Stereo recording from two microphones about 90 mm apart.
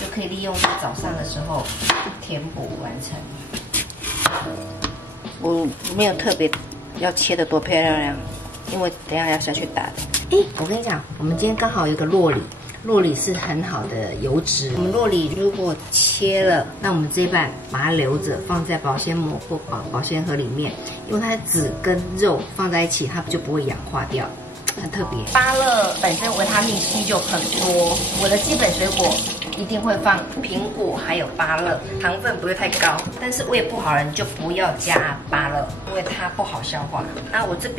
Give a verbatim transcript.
就可以利用在早上的时候填补完成。我没有特别要切得多漂亮，因为等一下要下去打的。哎，我跟你讲，我们今天刚好有个酪梨，酪梨是很好的油脂。我们酪梨如果切了，那我们这一半把它留着，放在保鲜膜或保保鲜盒里面，因为它的籽跟肉放在一起，它就不会氧化掉。 很特别，芭乐本身维他命 C 就很多，我的基本水果一定会放苹果还有芭乐，糖分不会太高，但是胃不好的人就不要加芭乐，因为它不好消化。那我这边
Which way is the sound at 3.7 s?
20° left (ahead or behind).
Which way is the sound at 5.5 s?
20° left (ahead or behind).